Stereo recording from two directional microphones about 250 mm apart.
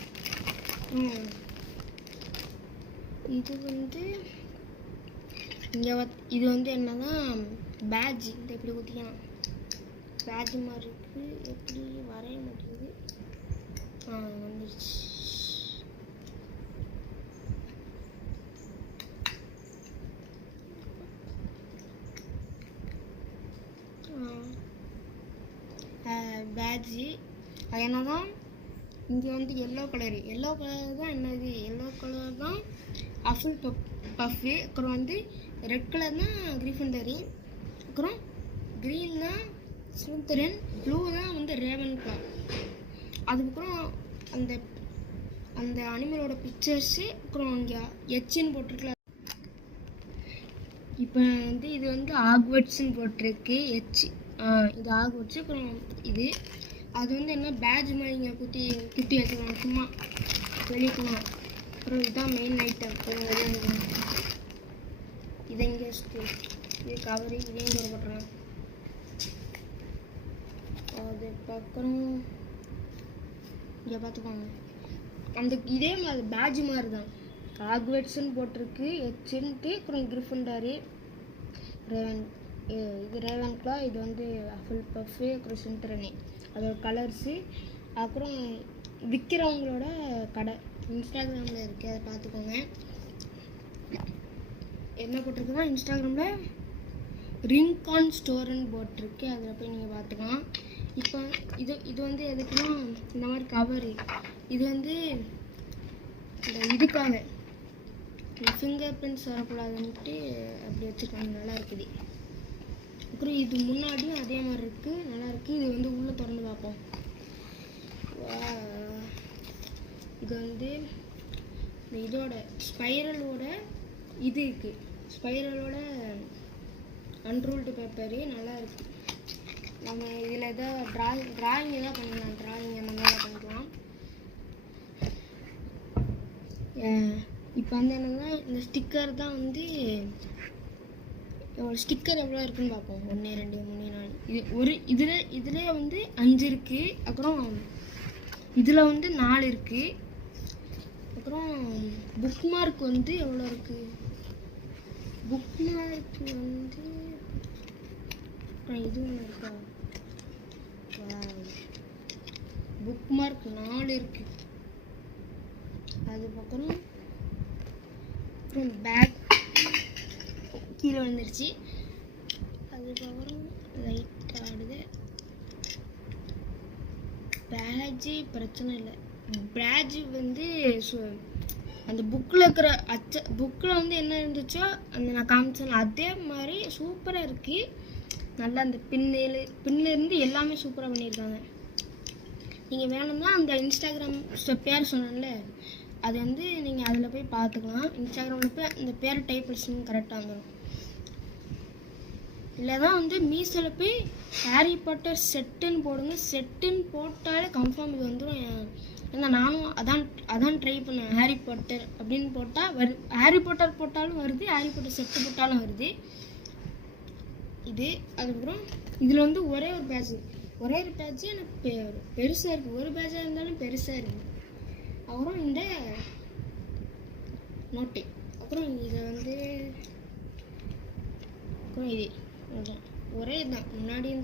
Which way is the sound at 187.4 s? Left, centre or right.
Centre.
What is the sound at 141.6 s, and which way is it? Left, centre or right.
A woman's voice, centre.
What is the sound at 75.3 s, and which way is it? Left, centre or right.
A woman's voice, left.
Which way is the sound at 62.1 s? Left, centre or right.
Centre.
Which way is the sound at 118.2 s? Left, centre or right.
Centre.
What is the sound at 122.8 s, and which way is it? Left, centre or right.
A woman's voice, centre.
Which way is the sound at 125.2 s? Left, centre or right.
Centre.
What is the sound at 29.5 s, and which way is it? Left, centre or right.
A woman's voice, centre.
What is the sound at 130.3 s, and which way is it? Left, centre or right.
A woman's voice, centre.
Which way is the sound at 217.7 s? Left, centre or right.
Centre.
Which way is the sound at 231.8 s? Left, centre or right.
Left.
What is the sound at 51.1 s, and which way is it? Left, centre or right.
A woman's voice, centre.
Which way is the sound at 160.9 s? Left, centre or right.
Centre.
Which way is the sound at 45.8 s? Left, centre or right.
Centre.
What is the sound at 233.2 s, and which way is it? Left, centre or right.
A woman's voice, left.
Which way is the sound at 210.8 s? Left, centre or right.
Centre.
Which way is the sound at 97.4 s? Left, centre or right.
Centre.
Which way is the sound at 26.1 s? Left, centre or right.
Centre.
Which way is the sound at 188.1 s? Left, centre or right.
Centre.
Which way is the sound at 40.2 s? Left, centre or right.
Centre.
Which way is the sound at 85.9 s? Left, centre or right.
Left.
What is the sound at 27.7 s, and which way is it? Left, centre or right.
A woman's voice, centre.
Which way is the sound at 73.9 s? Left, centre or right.
Centre.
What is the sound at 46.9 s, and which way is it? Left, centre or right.
A woman's voice, centre.